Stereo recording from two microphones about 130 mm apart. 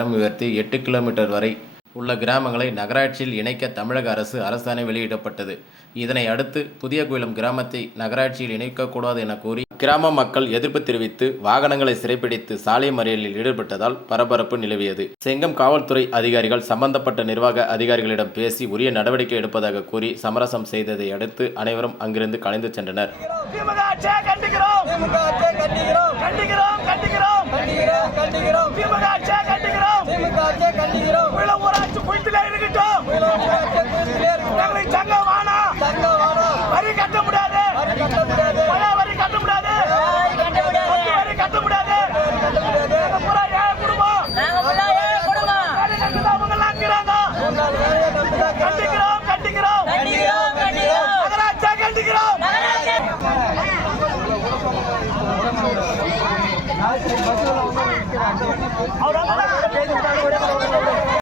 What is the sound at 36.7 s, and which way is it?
Hubbub, 30° right (ahead or behind).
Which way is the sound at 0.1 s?
5° right (ahead or behind).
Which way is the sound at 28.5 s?
30° right (ahead or behind).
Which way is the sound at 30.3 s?
50° right (ahead or behind).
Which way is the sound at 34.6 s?
30° right (ahead or behind).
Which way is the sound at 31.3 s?
30° right (ahead or behind).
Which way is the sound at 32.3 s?
30° right (ahead or behind).